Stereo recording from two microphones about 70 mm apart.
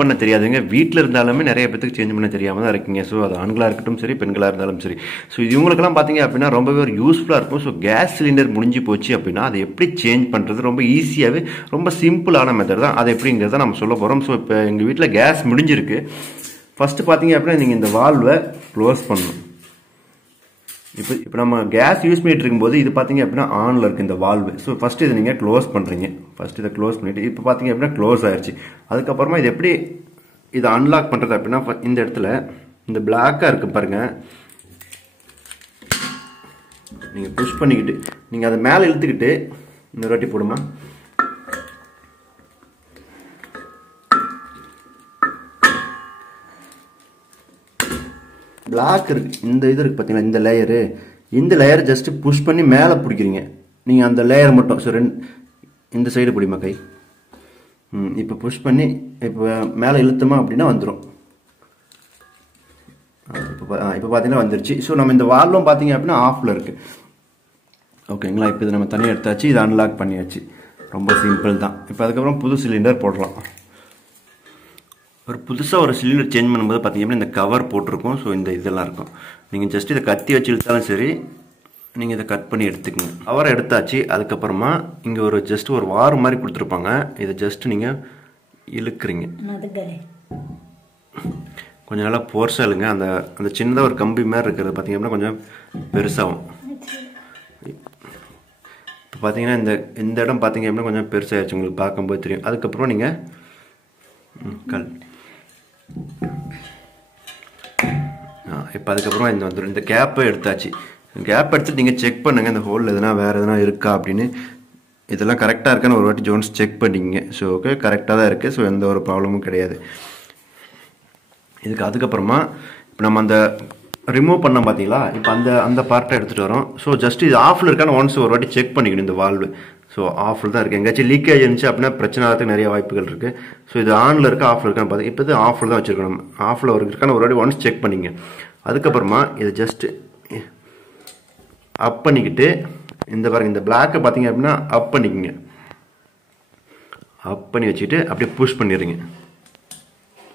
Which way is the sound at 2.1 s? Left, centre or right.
Left.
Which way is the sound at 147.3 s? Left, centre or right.
Centre.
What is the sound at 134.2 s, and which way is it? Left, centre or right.
A man's voice, centre.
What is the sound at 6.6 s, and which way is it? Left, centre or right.
Speech, left.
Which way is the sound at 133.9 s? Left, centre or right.
Centre.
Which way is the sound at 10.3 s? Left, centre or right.
Centre.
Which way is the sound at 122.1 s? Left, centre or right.
Centre.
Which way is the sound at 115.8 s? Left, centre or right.
Centre.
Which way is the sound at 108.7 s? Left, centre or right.
Centre.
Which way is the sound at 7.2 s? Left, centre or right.
Centre.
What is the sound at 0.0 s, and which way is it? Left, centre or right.
Speech, centre.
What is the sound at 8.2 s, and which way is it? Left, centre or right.
Speech, left.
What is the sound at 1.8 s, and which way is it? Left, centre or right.
Speech, left.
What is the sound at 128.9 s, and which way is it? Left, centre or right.
A man's voice, centre.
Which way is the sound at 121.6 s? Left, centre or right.
Left.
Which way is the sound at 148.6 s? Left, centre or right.
Centre.